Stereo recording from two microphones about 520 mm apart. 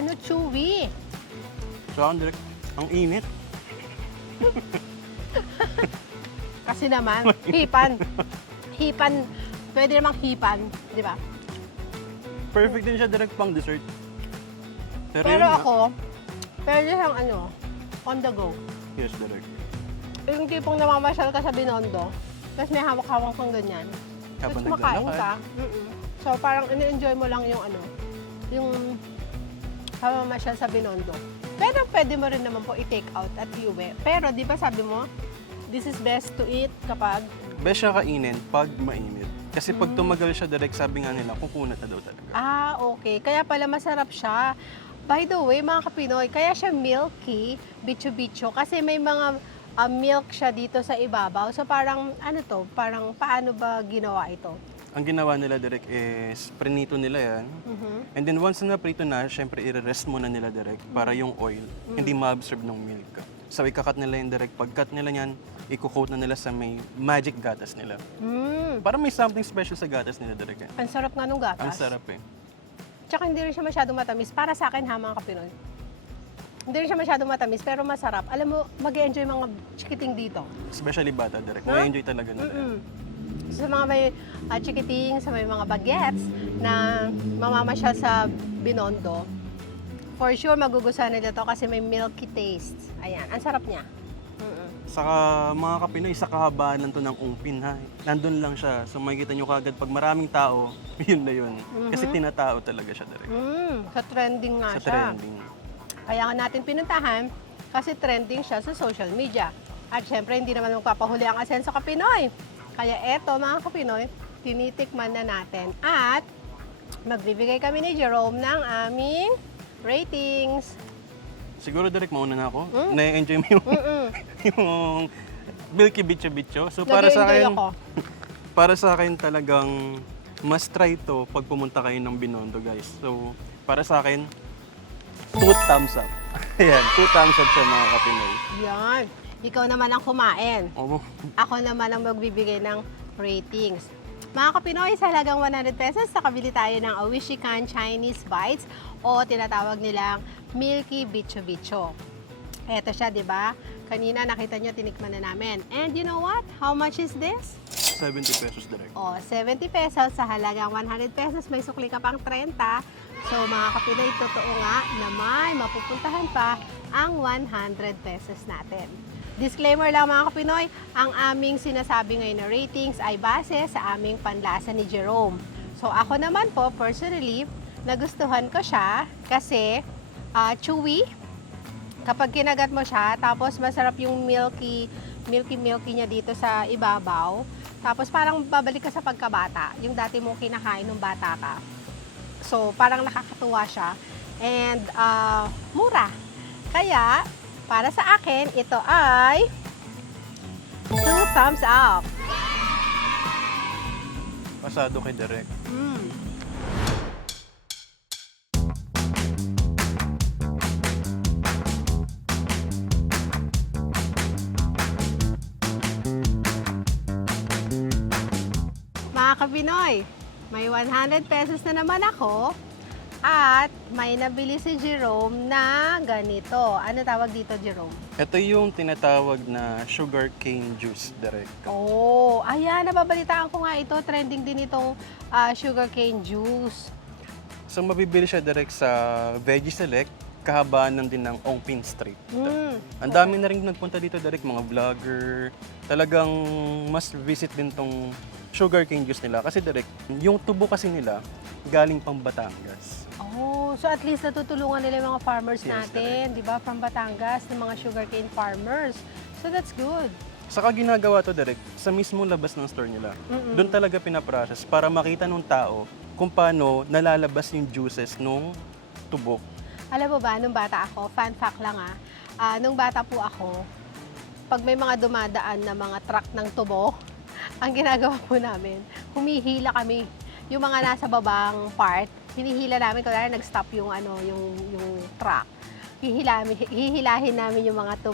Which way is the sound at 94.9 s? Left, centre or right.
Right.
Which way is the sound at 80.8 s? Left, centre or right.
Right.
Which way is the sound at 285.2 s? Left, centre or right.
Left.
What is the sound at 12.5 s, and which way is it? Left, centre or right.
Speech, right.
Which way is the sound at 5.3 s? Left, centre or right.
Left.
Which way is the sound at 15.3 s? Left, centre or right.
Left.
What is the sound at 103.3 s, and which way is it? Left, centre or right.
Speech, left.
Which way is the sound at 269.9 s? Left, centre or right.
Left.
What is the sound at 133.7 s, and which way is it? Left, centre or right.
Speech, right.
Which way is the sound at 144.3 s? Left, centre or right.
Left.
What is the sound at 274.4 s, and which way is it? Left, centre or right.
Speech, left.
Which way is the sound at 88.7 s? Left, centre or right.
Left.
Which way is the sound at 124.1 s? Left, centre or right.
Right.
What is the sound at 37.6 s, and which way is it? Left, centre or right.
Speech, right.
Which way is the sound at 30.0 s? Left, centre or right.
Left.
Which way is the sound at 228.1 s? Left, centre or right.
Right.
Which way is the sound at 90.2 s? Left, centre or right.
Left.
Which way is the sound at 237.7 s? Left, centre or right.
Right.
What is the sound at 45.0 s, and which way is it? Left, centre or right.
Speech, left.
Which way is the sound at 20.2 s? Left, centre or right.
Left.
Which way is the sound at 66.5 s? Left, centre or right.
Right.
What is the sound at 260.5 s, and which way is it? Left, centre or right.
Speech, right.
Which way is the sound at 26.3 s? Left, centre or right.
Left.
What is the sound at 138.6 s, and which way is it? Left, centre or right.
Speech, left.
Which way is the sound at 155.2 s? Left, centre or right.
Left.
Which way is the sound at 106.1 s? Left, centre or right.
Left.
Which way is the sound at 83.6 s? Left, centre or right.
Left.